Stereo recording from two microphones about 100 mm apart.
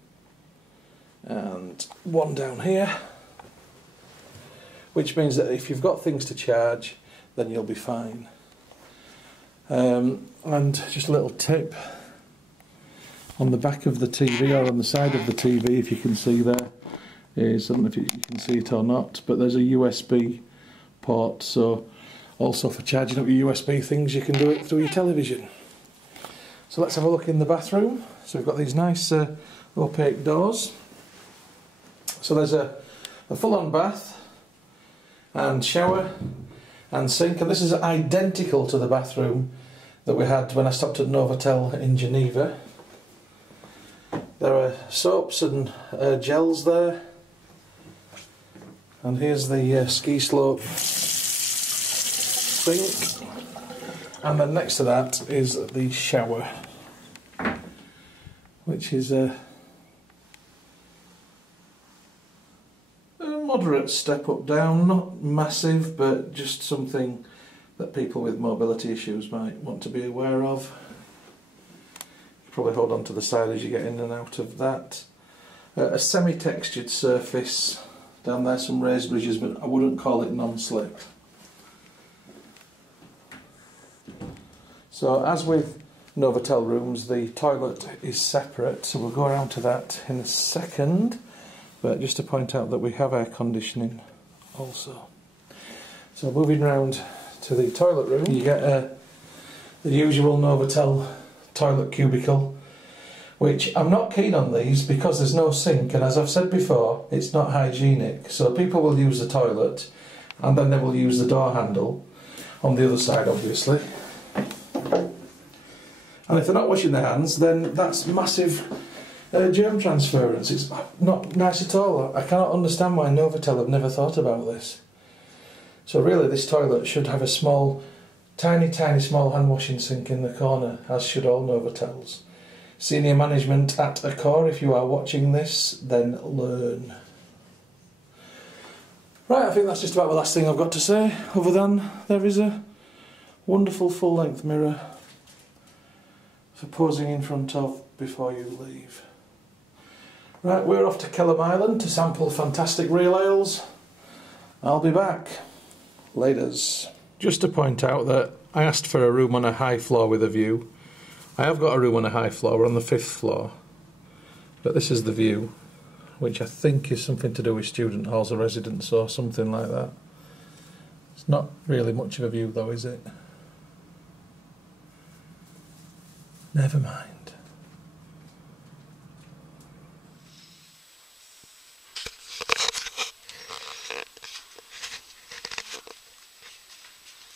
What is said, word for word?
and one down here, which means that if you've got things to charge, then you'll be fine. Um, and just a little tip, on the back of the T V, or on the side of the T V, if you can see there, is, I don't know if you can see it or not, but there's a U S B port, so also for charging up your U S B things, you can do it through your television. So let's have a look in the bathroom. So we've got these nice uh, opaque doors. So there's a, a full-on bath and shower and sink, and this is identical to the bathroom that we had when I stopped at Novotel in Geneva. There are soaps and uh, gels there, and here's the uh, ski slope sink, and then next to that is the shower, which is a, a moderate step up down, not massive, but just something that people with mobility issues might want to be aware of. You probably hold on to the side as you get in and out of that. Uh, a semi-textured surface down there, some raised bridges, but I wouldn't call it non-slip. So as with Novotel rooms, the toilet is separate, so we'll go around to that in a second, but just to point out that we have air conditioning also. So moving round to the toilet room, you get uh, the usual Novotel toilet cubicle, which I'm not keen on these because there's no sink, and as I've said before, it's not hygienic. So people will use the toilet and then they will use the door handle on the other side, obviously. And if they're not washing their hands, then that's massive uh, germ transference. It's not nice at all. I cannot understand why Novotel have never thought about this. So really this toilet should have a small, tiny, tiny small hand washing sink in the corner, as should all Novotels. Senior management at Accor, if you are watching this, then learn. Right, I think that's just about the last thing I've got to say, other than there is a wonderful full-length mirror for posing in front of before you leave. Right, we're off to Kelham Island to sample fantastic real ales. I'll be back. Laters. Just to point out that I asked for a room on a high floor with a view. I have got a room on a high floor, we're on the fifth floor. But this is the view, which I think is something to do with student halls or residence or something like that. It's not really much of a view though, is it? Never mind.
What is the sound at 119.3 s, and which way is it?
Speech, 45° left (ahead or behind).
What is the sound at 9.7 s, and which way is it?
Speech, centre (ahead or behind).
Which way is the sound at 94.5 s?
15° left (ahead or behind).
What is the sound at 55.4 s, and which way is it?
Speech, 10° left (ahead or behind).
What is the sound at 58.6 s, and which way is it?
Speech, 15° left (ahead or behind).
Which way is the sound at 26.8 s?
5° right (ahead or behind).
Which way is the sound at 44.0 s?
Centre (ahead or behind).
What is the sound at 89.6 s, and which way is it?
Speech, 15° left (ahead or behind).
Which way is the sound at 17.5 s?
5° right (ahead or behind).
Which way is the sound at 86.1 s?
20° left (ahead or behind).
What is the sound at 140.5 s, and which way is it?
Speech, centre (ahead or behind).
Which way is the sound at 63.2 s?
10° left (ahead or behind).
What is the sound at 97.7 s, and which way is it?
Speech, 10° left (ahead or behind).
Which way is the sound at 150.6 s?
Centre (ahead or behind).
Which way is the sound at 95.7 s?
15° left (ahead or behind).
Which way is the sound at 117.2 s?
45° left (ahead or behind).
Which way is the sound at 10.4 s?
15° right (ahead or behind).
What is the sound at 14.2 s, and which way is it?
Speech, 5° right (ahead or behind).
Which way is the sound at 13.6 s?
10° left (ahead or behind).